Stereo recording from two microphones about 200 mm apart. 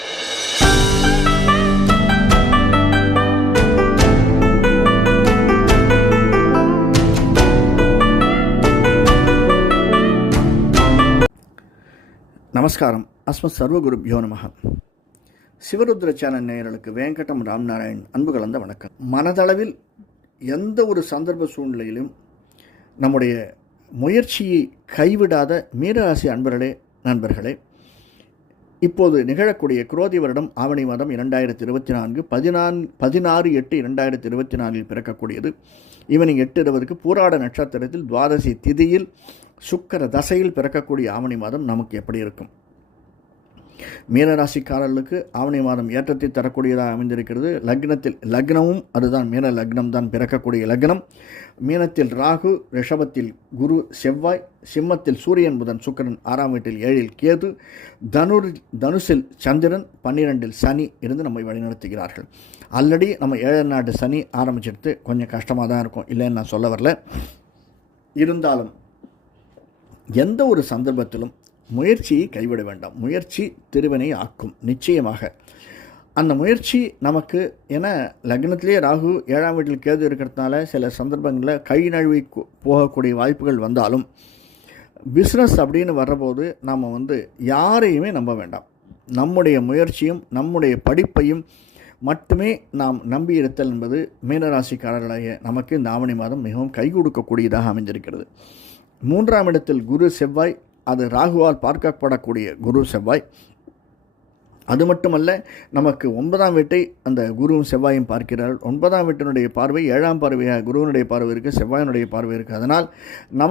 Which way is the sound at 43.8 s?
45° left (ahead or behind).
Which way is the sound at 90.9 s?
45° left (ahead or behind).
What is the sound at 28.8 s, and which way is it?
Speech, 40° left (ahead or behind).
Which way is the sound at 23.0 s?
45° left (ahead or behind).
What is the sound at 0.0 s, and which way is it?
Music, centre (ahead or behind).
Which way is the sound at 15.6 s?
45° left (ahead or behind).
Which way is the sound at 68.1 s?
50° left (ahead or behind).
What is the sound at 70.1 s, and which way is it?
Speech, 45° left (ahead or behind).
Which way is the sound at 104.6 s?
45° left (ahead or behind).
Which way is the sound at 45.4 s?
40° left (ahead or behind).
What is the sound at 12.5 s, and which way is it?
Speech, 45° left (ahead or behind).